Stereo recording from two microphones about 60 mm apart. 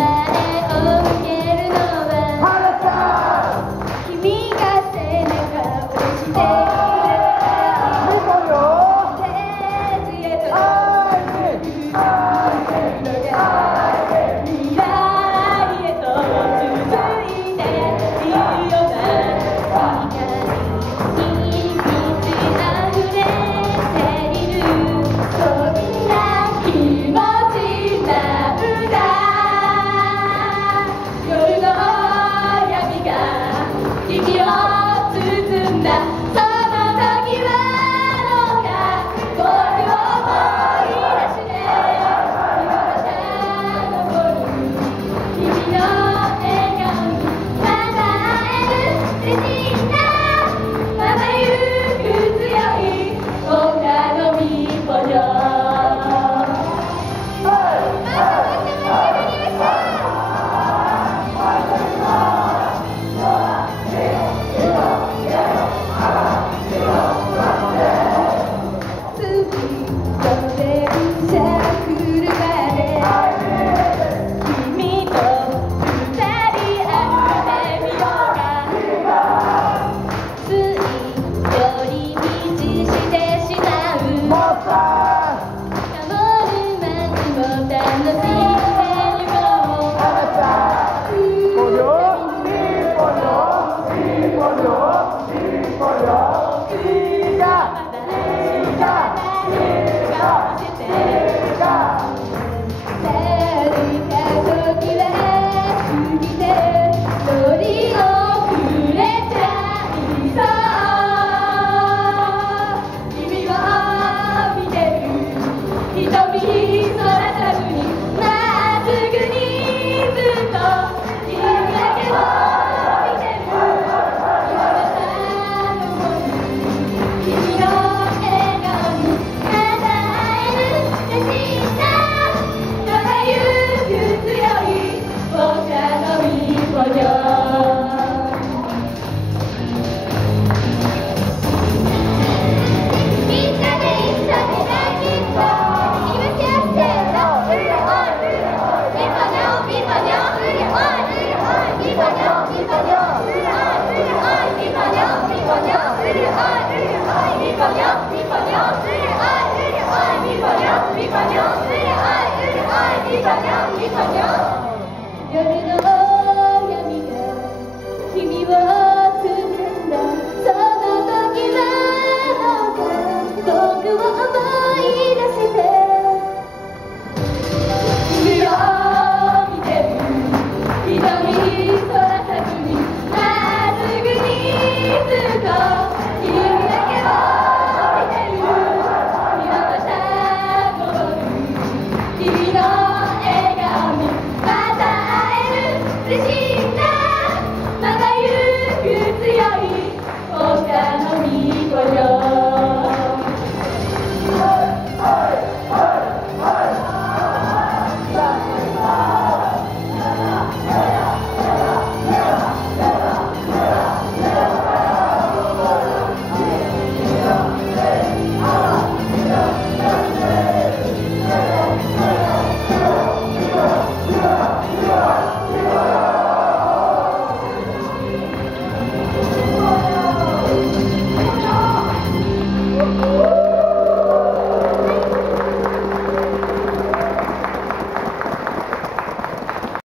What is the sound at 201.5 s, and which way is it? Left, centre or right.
Music, centre.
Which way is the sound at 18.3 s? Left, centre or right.
Centre.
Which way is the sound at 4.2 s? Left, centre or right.
Centre.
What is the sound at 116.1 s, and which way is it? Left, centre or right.
Music, centre.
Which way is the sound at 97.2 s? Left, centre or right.
Right.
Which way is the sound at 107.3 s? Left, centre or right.
Centre.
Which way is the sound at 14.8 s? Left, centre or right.
Centre.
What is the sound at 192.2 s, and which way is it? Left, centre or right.
Singing, centre.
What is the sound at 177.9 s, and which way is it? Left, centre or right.
Music, centre.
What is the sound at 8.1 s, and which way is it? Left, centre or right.
Music, right.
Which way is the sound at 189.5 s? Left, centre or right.
Centre.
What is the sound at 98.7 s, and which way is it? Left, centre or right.
Music, right.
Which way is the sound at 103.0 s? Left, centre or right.
Centre.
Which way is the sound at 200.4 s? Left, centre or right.
Centre.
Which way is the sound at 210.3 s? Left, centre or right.
Centre.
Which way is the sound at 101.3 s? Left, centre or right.
Right.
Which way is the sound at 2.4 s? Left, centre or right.
Right.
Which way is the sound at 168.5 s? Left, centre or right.
Centre.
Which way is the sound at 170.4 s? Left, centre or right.
Centre.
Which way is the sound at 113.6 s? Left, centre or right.
Centre.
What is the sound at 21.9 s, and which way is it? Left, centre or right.
Music, centre.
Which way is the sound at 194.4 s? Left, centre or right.
Centre.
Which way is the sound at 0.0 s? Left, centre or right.
Centre.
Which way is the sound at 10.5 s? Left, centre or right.
Right.